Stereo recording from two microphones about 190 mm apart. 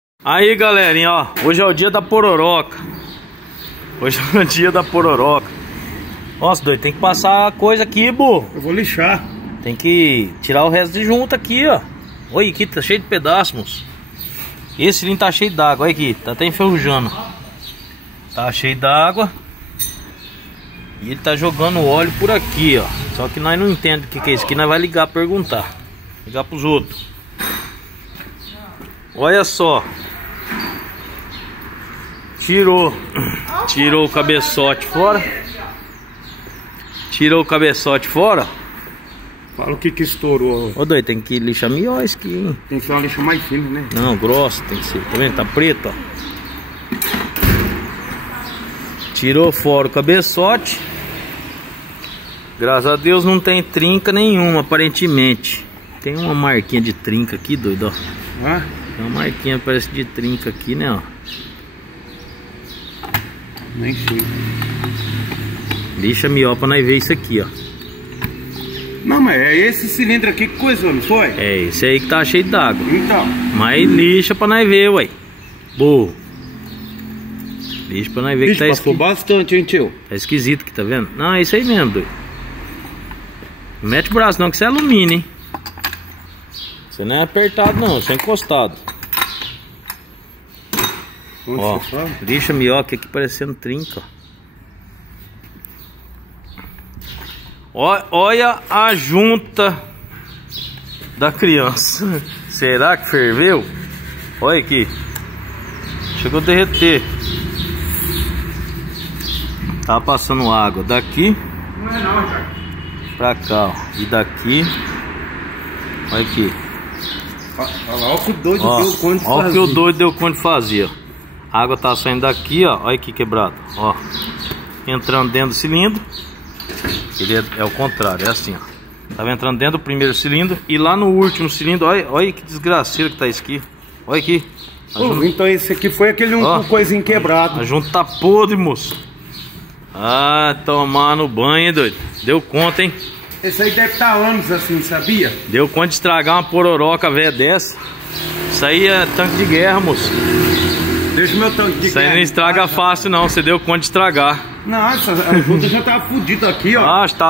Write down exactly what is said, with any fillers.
Aí, galerinha, ó, hoje é o dia da pororoca. Hoje é o dia da pororoca. Nossa, doido, tem que passar a coisa aqui, burro. Eu vou lixar. Tem que tirar o resto de junto aqui, ó. Olha aqui, tá cheio de pedaços, moço. Esse cilindro tá cheio d'água, olha aqui, tá até enferrujando. Tá cheio d'água. E ele tá jogando óleo por aqui, ó. Só que nós não entendemos o que, que é isso aqui, nós vai ligar pra perguntar. Ligar pros outros. Olha só. Tirou. Tirou o cabeçote fora. Tirou o cabeçote fora. Fala o que que estourou. Ô doido, tem que lixar melhor isso aqui, hein? Tem que ser uma lixa mais fina, né? Não, grossa tem que ser. Tá vendo? Tá preto, ó. Tirou fora o cabeçote. Graças a Deus não tem trinca nenhuma, aparentemente. Tem uma marquinha de trinca aqui, doido, ó. Ah? Tem uma marquinha, parece de trinca aqui, né, ó. Nem sei. Lixa melhor pra nós ver isso aqui, ó. Não, mas é esse cilindro aqui que coisou, não foi? É esse aí que tá cheio d'água. Então. Mas lixa pra nós ver, ué. Boa. Lixa pra nós ver. Bicho, que tá esquisito. Passou bastante, hein, tio? Tá esquisito aqui, tá vendo? Não, é isso aí mesmo, doido. Não mete o braço não, que isso é alumínio, hein? Você não é apertado não, isso é encostado. Onde ó, lixa minhoca aqui parecendo trinca, ó. Olha a junta da criança. Será que ferveu? Olha aqui. Chegou a derreter. Tá passando água daqui. Não é não, cara. Pra cá, ó. E daqui. Olha aqui. Olha o que o doido ó, deu conta de fazer. Olha o que o doido deu conta de fazer, ó. A água tá saindo daqui, ó. Olha aqui quebrado, ó. Entrando dentro do cilindro. Ele é, é o contrário, é assim, ó. Tava entrando dentro do primeiro cilindro. E lá no último cilindro, olha, olha que desgraceira que tá isso aqui. Olha aqui. Pô, junta... Então esse aqui foi aquele um ó, coisinho quebrado. A junta tá podre, moço. Ah, tomar no banho, hein, doido. Deu conta, hein. Esse aí deve estar anos assim, sabia? Deu conta de estragar uma pororoca velha dessa. Isso aí é tanque de guerra, moço. Deixa o meu tanque de Isso guerra. Isso aí não estraga fácil não, você deu conta de estragar. Não, essa ajuda já tava fudida aqui, ó. Ah, tá.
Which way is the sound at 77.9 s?
5° left (ahead or behind).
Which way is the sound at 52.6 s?
15° left (ahead or behind).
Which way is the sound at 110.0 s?
15° left (ahead or behind).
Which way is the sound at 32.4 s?
15° left (ahead or behind).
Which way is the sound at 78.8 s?
40° left (ahead or behind).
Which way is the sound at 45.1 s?
20° left (ahead or behind).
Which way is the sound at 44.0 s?
25° left (ahead or behind).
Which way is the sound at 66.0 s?
10° left (ahead or behind).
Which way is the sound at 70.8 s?
55° left (ahead or behind).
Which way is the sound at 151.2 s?
25° left (ahead or behind).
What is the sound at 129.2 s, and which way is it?
Speech, 5° left (ahead or behind).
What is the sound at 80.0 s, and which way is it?
Speech, 5° left (ahead or behind).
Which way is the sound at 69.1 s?
65° left (ahead or behind).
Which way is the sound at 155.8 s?
55° left (ahead or behind).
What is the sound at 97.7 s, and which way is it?
Speech, centre (ahead or behind).